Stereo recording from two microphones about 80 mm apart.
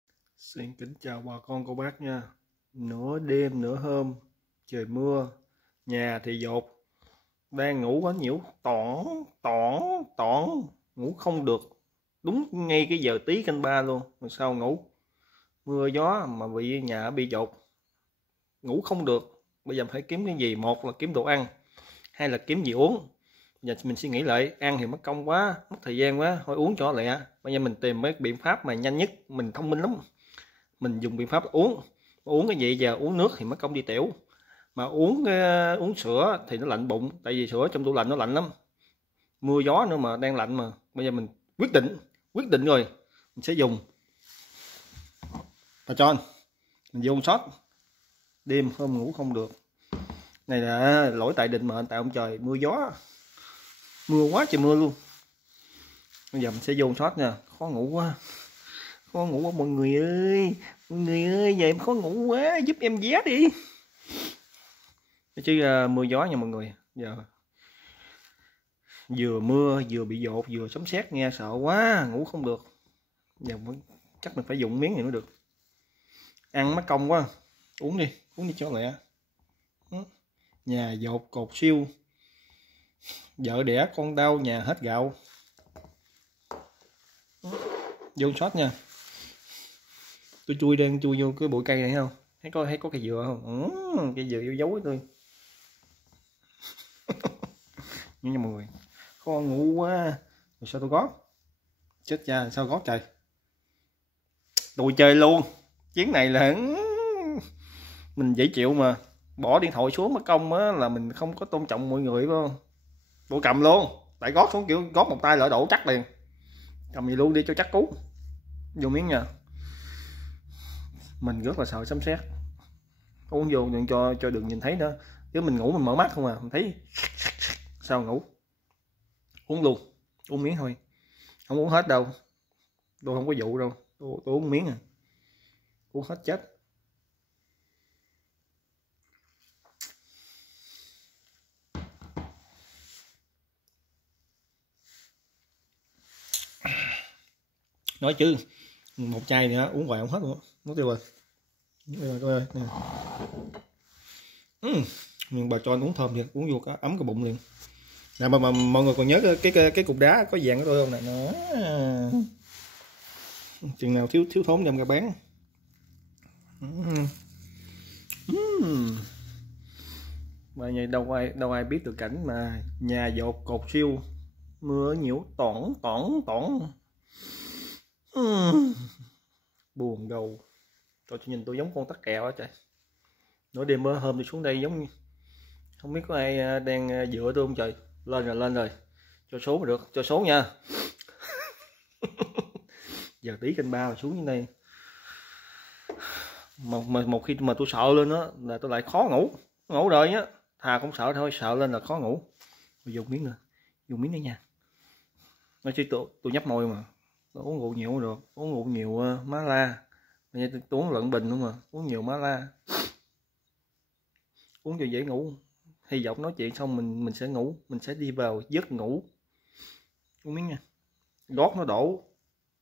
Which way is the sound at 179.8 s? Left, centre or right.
Right.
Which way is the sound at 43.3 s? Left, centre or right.
Right.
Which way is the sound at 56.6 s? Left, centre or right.
Right.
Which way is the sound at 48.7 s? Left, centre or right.
Right.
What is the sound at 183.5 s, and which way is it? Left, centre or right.
Speech, right.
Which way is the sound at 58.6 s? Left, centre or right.
Centre.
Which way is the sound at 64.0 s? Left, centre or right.
Centre.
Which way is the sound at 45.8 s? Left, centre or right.
Right.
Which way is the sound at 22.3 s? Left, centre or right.
Right.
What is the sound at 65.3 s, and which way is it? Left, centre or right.
Speech, centre.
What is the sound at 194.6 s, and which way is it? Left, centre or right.
Sniff, right.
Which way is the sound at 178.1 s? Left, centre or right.
Right.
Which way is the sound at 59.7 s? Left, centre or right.
Right.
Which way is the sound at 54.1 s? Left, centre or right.
Centre.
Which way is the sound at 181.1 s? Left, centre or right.
Right.